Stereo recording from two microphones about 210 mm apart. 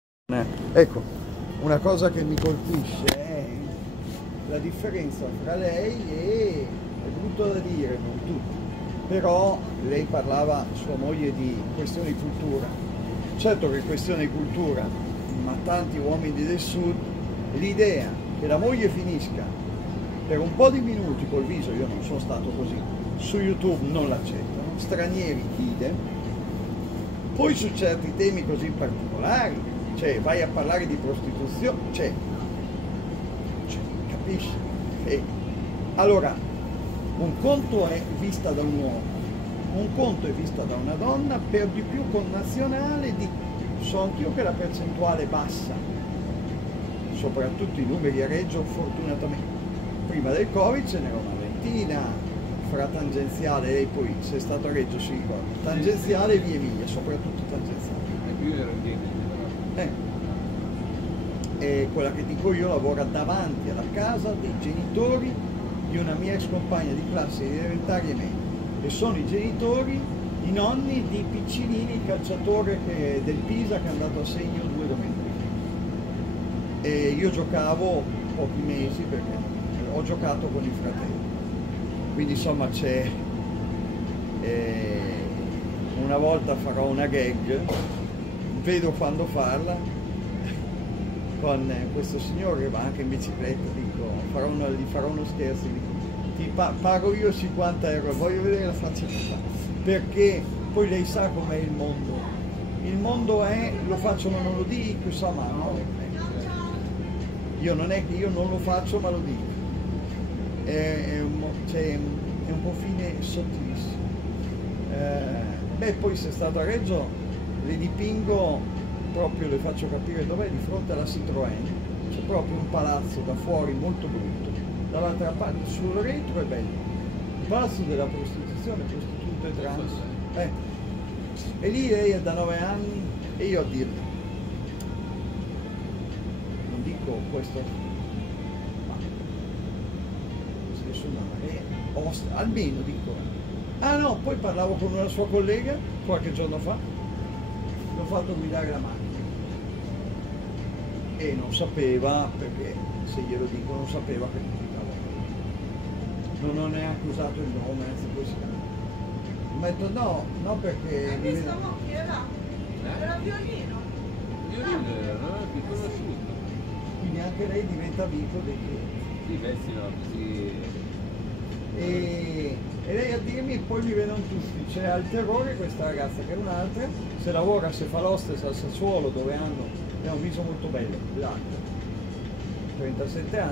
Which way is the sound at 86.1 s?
40° left (ahead or behind).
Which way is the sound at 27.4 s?
40° left (ahead or behind).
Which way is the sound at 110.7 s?
40° left (ahead or behind).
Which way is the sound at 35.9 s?
40° left (ahead or behind).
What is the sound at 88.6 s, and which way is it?
Speech, 40° left (ahead or behind).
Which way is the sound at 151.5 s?
40° left (ahead or behind).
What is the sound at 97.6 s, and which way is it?
Speech, 40° left (ahead or behind).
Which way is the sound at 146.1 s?
40° left (ahead or behind).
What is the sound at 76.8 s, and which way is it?
Speech, 40° left (ahead or behind).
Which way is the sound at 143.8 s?
40° left (ahead or behind).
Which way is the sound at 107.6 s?
40° left (ahead or behind).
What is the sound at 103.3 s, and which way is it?
Speech, 40° left (ahead or behind).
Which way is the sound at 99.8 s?
40° left (ahead or behind).